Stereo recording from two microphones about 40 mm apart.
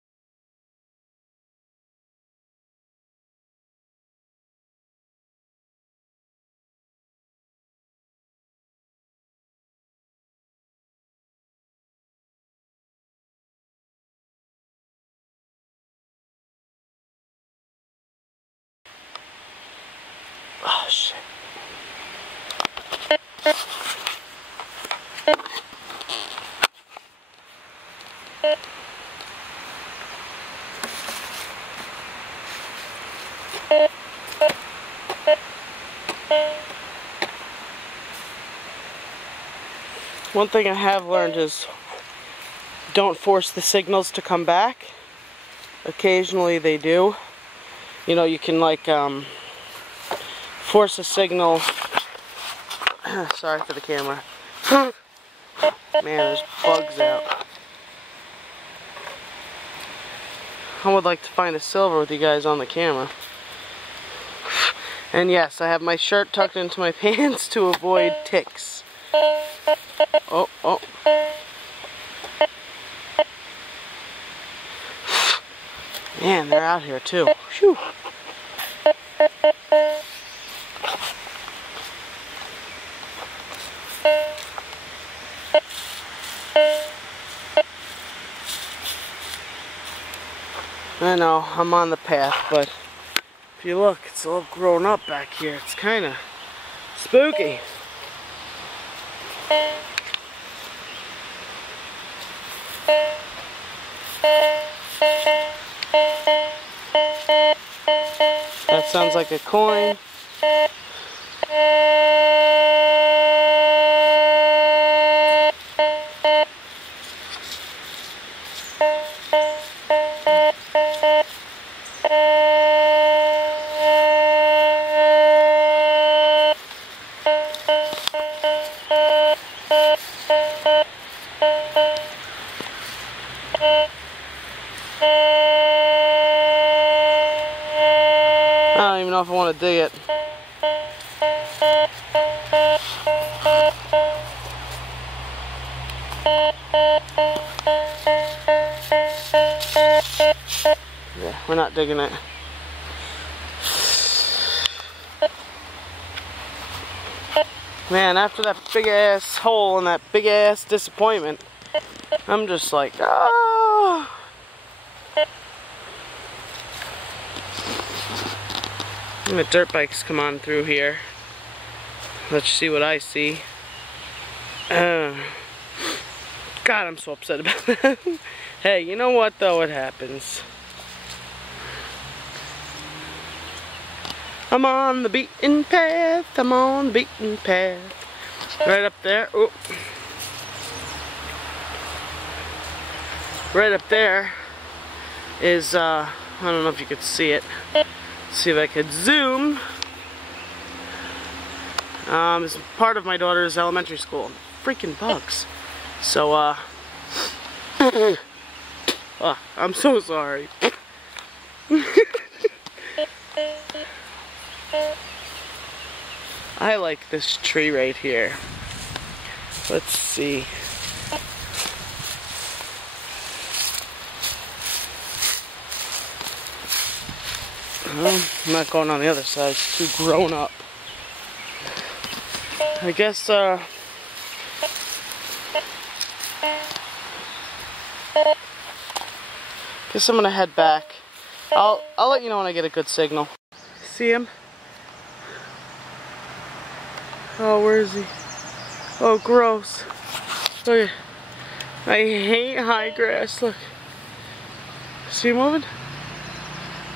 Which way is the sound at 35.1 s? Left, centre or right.
Right.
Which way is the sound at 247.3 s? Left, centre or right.
Left.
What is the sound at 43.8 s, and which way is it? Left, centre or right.
Speech, centre.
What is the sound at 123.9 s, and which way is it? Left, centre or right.
Wind instrument, right.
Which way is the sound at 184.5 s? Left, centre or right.
Left.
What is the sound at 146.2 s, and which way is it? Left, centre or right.
Telephone dialing, right.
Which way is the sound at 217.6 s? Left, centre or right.
Left.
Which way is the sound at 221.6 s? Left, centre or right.
Right.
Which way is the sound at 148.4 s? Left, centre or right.
Right.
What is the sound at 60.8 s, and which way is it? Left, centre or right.
Speech, left.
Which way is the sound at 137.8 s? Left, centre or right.
Right.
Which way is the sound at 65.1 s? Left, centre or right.
Centre.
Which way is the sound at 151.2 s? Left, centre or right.
Left.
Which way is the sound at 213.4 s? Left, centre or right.
Right.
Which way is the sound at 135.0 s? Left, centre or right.
Right.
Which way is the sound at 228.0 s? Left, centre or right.
Right.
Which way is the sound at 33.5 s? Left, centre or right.
Right.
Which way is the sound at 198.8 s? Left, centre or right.
Left.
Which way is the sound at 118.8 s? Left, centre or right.
Right.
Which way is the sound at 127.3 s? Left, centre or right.
Right.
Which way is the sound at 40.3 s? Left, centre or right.
Left.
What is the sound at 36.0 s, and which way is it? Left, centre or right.
Music, right.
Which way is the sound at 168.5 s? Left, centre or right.
Centre.